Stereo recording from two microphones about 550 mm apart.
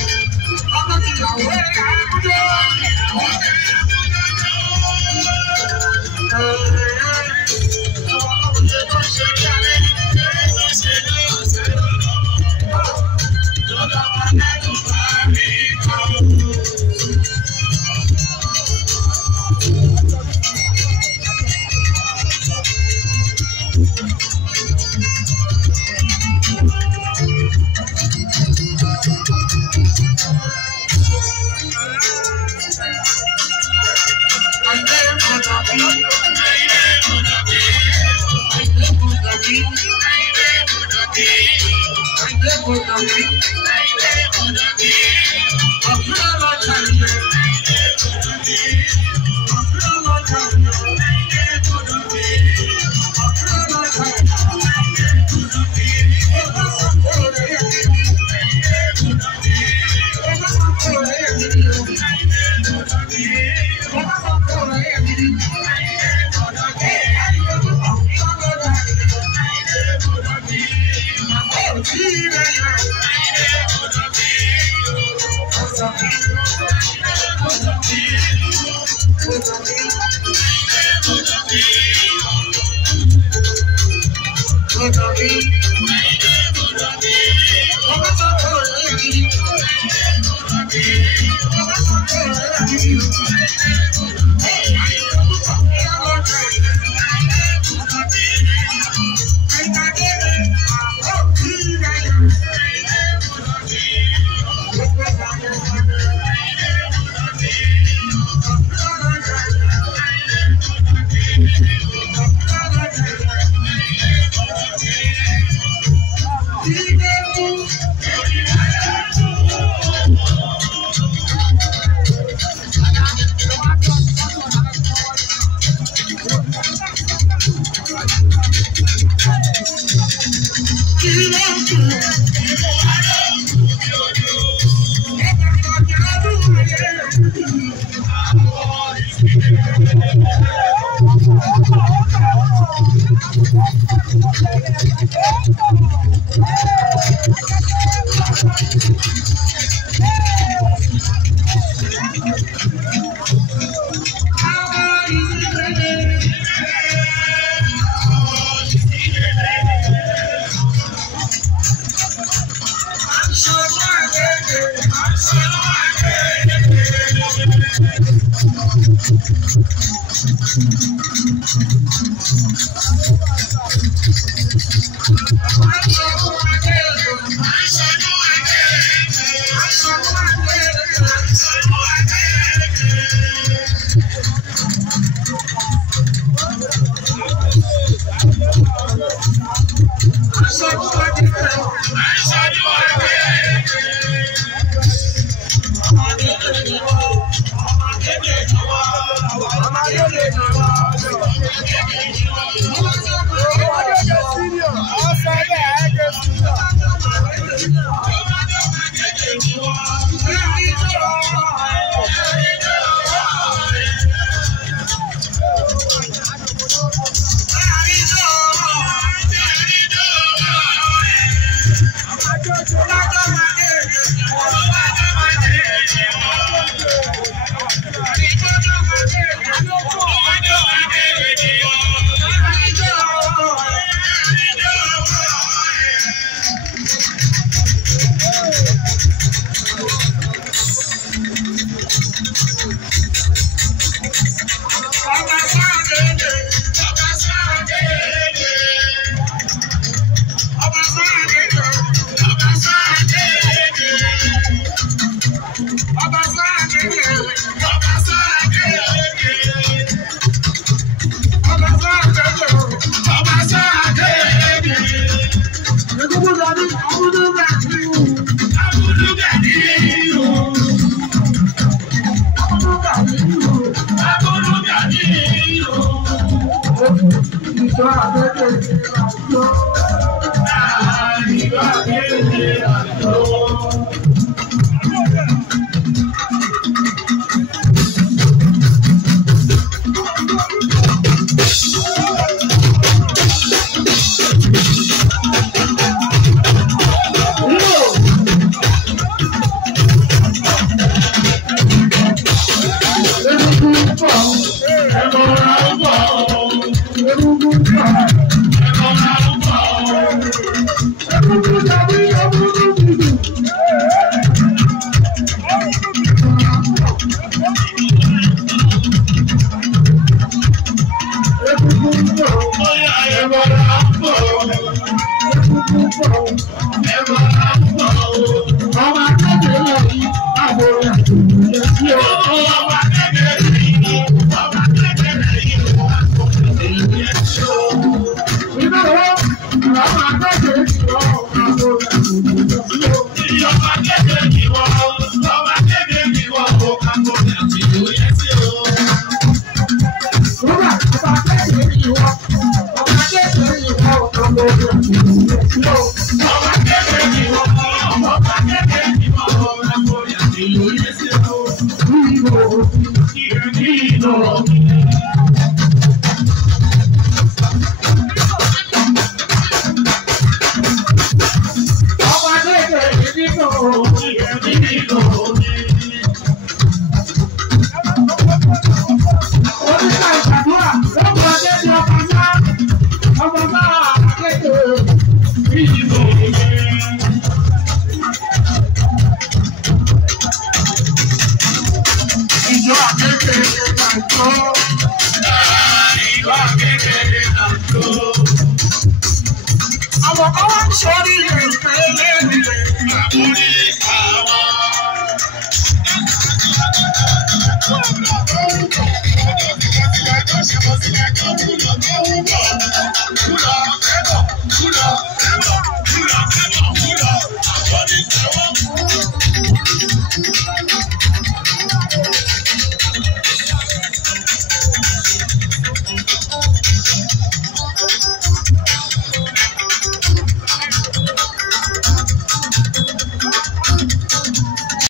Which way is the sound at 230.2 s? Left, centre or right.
Centre.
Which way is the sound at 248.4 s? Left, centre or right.
Right.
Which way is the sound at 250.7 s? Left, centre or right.
Right.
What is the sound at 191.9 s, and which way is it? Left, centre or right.
Music, right.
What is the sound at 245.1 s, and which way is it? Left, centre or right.
Music, right.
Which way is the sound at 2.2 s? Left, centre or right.
Right.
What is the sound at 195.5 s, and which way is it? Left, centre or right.
Music, centre.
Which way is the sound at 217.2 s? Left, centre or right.
Right.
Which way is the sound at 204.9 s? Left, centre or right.
Right.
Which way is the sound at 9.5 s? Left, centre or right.
Right.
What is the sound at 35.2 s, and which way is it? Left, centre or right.
Music, right.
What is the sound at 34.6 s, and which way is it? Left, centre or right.
Music, right.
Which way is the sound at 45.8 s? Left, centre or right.
Centre.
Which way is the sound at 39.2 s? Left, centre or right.
Centre.